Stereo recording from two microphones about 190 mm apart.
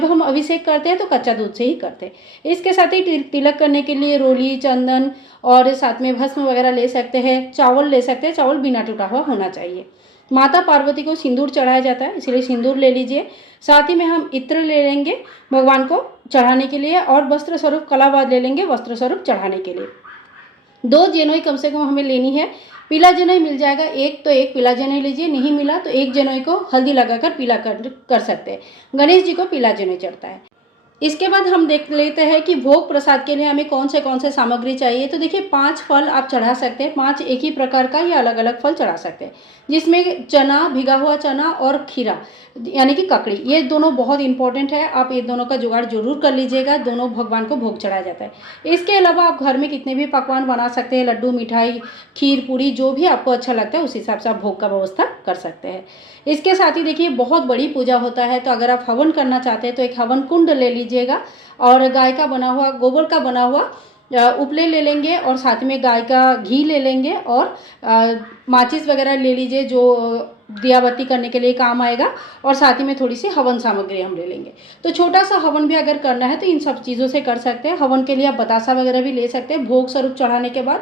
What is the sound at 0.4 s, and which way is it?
A woman's voice, 25° left (ahead or behind).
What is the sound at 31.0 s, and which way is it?
Speech, 30° left (ahead or behind).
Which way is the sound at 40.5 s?
30° left (ahead or behind).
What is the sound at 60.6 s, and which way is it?
Speech, 25° left (ahead or behind).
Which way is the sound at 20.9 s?
25° left (ahead or behind).